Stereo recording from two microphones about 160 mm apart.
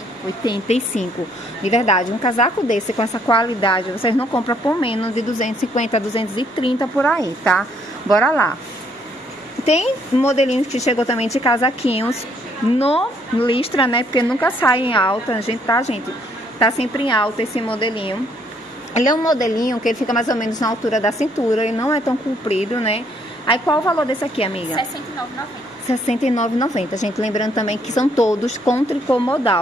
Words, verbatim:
oitenta e cinco. De verdade, um casaco desse com essa qualidade, vocês não compram por menos de duzentos e cinquenta a duzentos e trinta por aí, tá? Bora lá. Tem modelinhos que chegou também de casaquinhos no listra, né? Porque nunca sai em alta, gente, tá, gente? Tá sempre em alta esse modelinho. Ele é um modelinho que ele fica mais ou menos na altura da cintura e não é tão comprido, né? Aí qual o valor desse aqui, amiga? sessenta e nove reais e noventa centavos. sessenta e nove reais e noventa centavos, gente. Lembrando também que são todos com tricô modal.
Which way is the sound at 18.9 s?
50° left (ahead or behind).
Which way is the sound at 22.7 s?
40° left (ahead or behind).